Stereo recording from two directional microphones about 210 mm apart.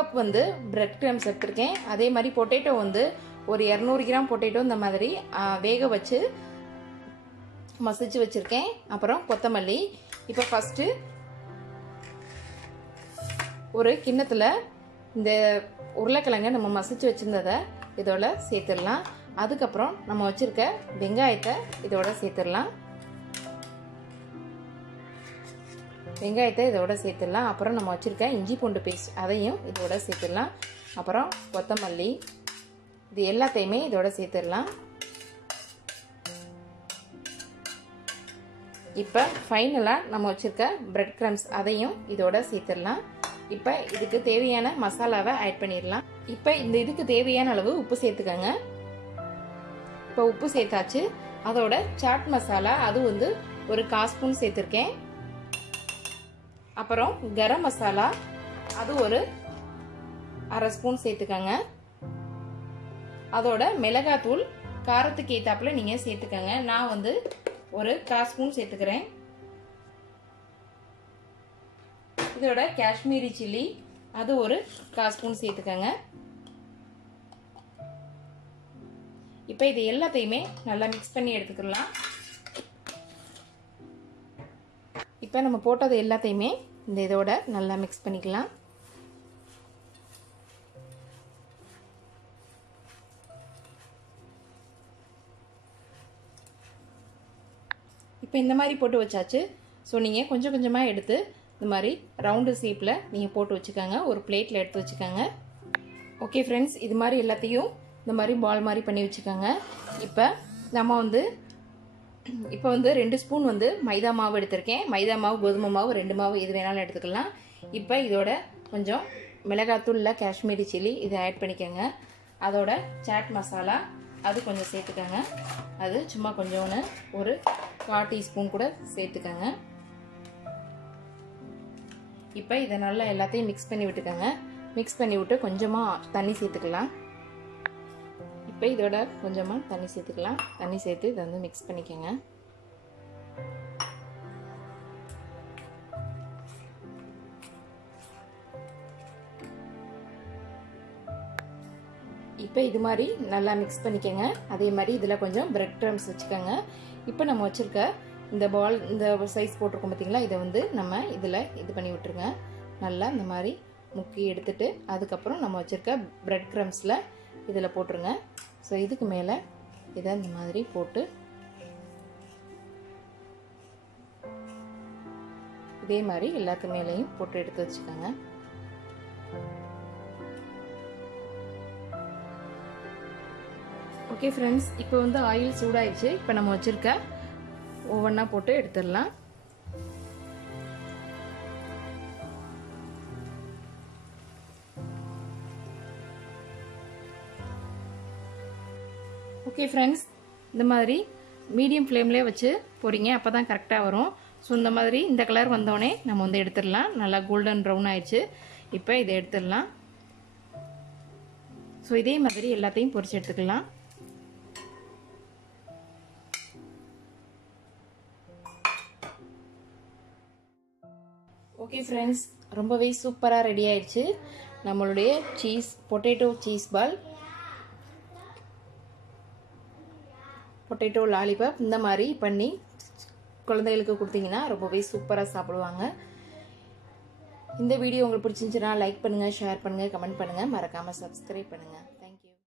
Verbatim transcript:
Cup வந்து bread crumbs எடுத்திருக்கேன். அதே மாதிரி பொட்டேட்டோ வந்து ஒரு இரநூறு கிராம் பொட்டேட்டோ இந்த மாதிரி வேக வச்சு மசிச்சு வச்சிருக்கேன். அப்புறம் கொத்தமல்லி. இப்போ ஃபர்ஸ்ட் ஒரு கிண்ணத்துல இந்த உருளைக்கிழங்க நம்ம மசிச்சு வச்சிருந்ததை இதோட சேர்த்துடலாம். அதுக்கப்புறம் நம்ம வச்சிருக்க வெங்காயத்தை இதோட சேர்த்துடலாம். வெங்காயத்தை இதோட சேர்த்துடலாம். அப்புறம் நம்ம வச்சிருக்க இஞ்சி பூண்டு பேஸ்ட் அதையும் இதோட சேர்த்துடலாம். அப்புறம் கொத்தமல்லி இது எல்லாத்தையுமே இதோட சேர்த்துடலாம். இப்போ ஃபைனலாக நம்ம வச்சிருக்க பிரெட் கிரம்ஸ் அதையும் இதோட சேர்த்துடலாம். இப்போ இதுக்கு தேவையான மசாலாவை ஆட் பண்ணிடலாம். இப்போ இந்த இதுக்கு தேவையான அளவு உப்பு சேர்த்துக்கோங்க. இப்போ உப்பு சேர்த்தாச்சு. அதோட சாட் மசாலா அது வந்து ஒரு கால் ஸ்பூன் சேர்த்துருக்கேன். அப்புறம் கரம் மசாலா அது ஒரு அரை ஸ்பூன் சேர்த்துக்கோங்க. அதோட மிளகாத்தூள் காரத்துக்கு ஏத்தாப்புல நீங்க சேர்த்துக்கோங்க. நான் வந்து ஒரு கால் ஸ்பூன் சேர்த்துக்கிறேன். இதோட காஷ்மீரி சில்லி அது ஒரு கால் ஸ்பூன் சேர்த்துக்கோங்க. இப்போ இது எல்லாத்தையுமே நல்லா மிக்ஸ் பண்ணி எடுத்துக்கலாம். இப்போ நம்ம போட்டது எல்லாத்தையுமே இந்த இதோட நல்லா மிக்ஸ் பண்ணிக்கலாம். இப்போ இந்த மாதிரி போட்டு வச்சாச்சு. ஸோ நீங்கள் கொஞ்சம் கொஞ்சமாக எடுத்து இந்த மாதிரி ரவுண்டு ஷேப்பில் நீங்கள் போட்டு வச்சுக்கோங்க. ஒரு பிளேட்டில் எடுத்து வச்சுக்கோங்க. ஓகே ஃப்ரெண்ட்ஸ், இது மாதிரி எல்லாத்தையும் இந்த மாதிரி பால் மாதிரி பண்ணி வச்சுக்கோங்க. இப்போ நம்ம வந்து இப்போ வந்து ரெண்டு ஸ்பூன் வந்து மைதா மாவு எடுத்திருக்கேன். மைதா மாவு, கோதுமை மாவு ரெண்டு மாவு எது வேணாலும் எடுத்துக்கலாம். இப்போ இதோட கொஞ்சம் மிளகாத்தூளில் காஷ்மீரி சில்லி இதை ஆட் பண்ணிக்கோங்க. அதோட சாட் மசாலா அது கொஞ்சம் சேர்த்துக்கோங்க. அது சும்மா கொஞ்சோன்னு ஒரு கால் டீஸ்பூன் கூட சேர்த்துக்கோங்க. இப்போ இதை நல்லா எல்லாத்தையும் மிக்ஸ் பண்ணி விட்டுக்கோங்க. மிக்ஸ் பண்ணி விட்டு கொஞ்சமாக தண்ணி சேர்த்துக்கலாம். இப்போ இதோட கொஞ்சமாக தண்ணி சேர்த்துக்கலாம். தண்ணி சேர்த்து இதை வந்து மிக்ஸ் பண்ணிக்கோங்க. இப்போ இது மாதிரி நல்லா மிக்ஸ் பண்ணிக்கோங்க. அதே மாதிரி இதில் கொஞ்சம் பிரெட் கிரம்ஸ் வச்சுக்கோங்க. இப்போ நம்ம வச்சுருக்க இந்த பால் இந்த சைஸ் போட்டிருக்கோம் பார்த்தீங்களா, இதை வந்து நம்ம இதில் இது பண்ணி விட்டுருங்க. நல்லா இந்த மாதிரி முக்கி எடுத்துட்டு அதுக்கப்புறம் நம்ம வச்சுருக்க பிரெட் கிரம்ஸில் இதில் போட்டுருங்க. ஸோ இதுக்கு மேலே இதை இந்த மாதிரி போட்டு இதே மாதிரி எல்லாத்து மேலேயும் போட்டு எடுத்து வச்சுக்கோங்க. ஓகே ஃப்ரெண்ட்ஸ், இப்போ வந்து ஆயில் சூடாயிடுச்சு. இப்போ நம்ம வச்சுருக்க ஒவ்வொன்றா போட்டு எடுத்துடலாம். ஓகே ஃப்ரெண்ட்ஸ், இந்த மாதிரி மீடியம் ஃப்ளேம்லேயே வச்சு பொரிங்க, அப்போ தான் கரெக்டாக வரும். ஸோ இந்த மாதிரி இந்த கலர் வந்தோடனே நம்ம வந்து எடுத்துடலாம். நல்லா கோல்டன் ப்ரௌன் ஆயிடுச்சு. இப்போ இதை எடுத்துடலாம். ஸோ இதே மாதிரி எல்லாத்தையும் பொரிச்சு எடுத்துக்கலாம். ஓகே ஃப்ரெண்ட்ஸ், ரொம்பவே சூப்பராக ரெடி ஆயிடுச்சு நம்மளுடைய cheese potato cheese ball, potato lollipop. இந்த மாதிரி பண்ணி குழந்தைகளுக்கு கொடுத்தீங்கன்னா ரொம்பவே சூப்பராக சாப்பிடுவாங்க. இந்த வீடியோ உங்களுக்கு பிடிச்சிருந்துச்சுன்னா லைக் பண்ணுங்கள், ஷேர் பண்ணுங்கள், கமெண்ட் பண்ணுங்கள், மறக்காமல் சப்ஸ்கிரைப் பண்ணுங்கள்.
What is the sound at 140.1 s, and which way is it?
Cutlery, 30° right (ahead or behind).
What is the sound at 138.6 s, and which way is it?
Speech, 30° right (ahead or behind).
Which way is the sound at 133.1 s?
15° left (ahead or behind).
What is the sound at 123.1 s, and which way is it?
Speech, 35° left (ahead or behind).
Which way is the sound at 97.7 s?
50° right (ahead or behind).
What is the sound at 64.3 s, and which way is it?
A woman's voice, 30° left (ahead or behind).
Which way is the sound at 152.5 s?
15° right (ahead or behind).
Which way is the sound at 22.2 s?
10° right (ahead or behind).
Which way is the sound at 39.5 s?
5° right (ahead or behind).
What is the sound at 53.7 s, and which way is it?
A woman's voice, 5° left (ahead or behind).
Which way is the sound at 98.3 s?
25° right (ahead or behind).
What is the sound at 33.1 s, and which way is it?
A woman's voice, 10° right (ahead or behind).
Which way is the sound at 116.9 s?
5° left (ahead or behind).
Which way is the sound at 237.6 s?
15° right (ahead or behind).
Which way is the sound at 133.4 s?
5° right (ahead or behind).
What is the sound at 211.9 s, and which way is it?
Speech, 30° right (ahead or behind).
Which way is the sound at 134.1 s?
20° right (ahead or behind).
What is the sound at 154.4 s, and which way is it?
A woman's voice, 15° right (ahead or behind).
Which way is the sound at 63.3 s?
15° left (ahead or behind).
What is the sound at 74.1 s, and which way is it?
Speech, 30° left (ahead or behind).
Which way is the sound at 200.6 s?
40° right (ahead or behind).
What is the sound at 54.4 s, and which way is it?
A woman's voice, 10° right (ahead or behind).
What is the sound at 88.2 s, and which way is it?
A woman's voice, 20° right (ahead or behind).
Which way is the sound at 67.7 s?
35° left (ahead or behind).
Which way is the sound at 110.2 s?
15° right (ahead or behind).